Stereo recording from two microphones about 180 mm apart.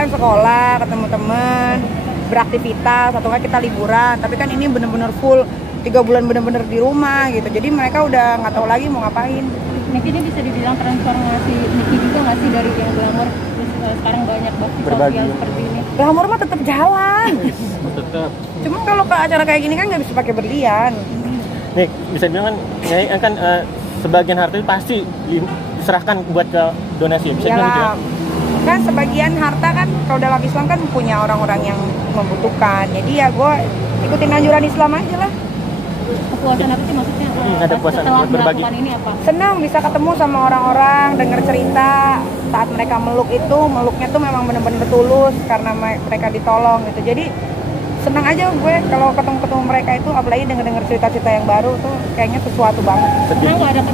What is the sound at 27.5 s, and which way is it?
Speech, 5° right (ahead or behind).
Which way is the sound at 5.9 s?
Centre (ahead or behind).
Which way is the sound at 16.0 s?
10° left (ahead or behind).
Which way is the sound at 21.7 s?
20° left (ahead or behind).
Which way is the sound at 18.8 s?
5° left (ahead or behind).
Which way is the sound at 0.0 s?
Centre (ahead or behind).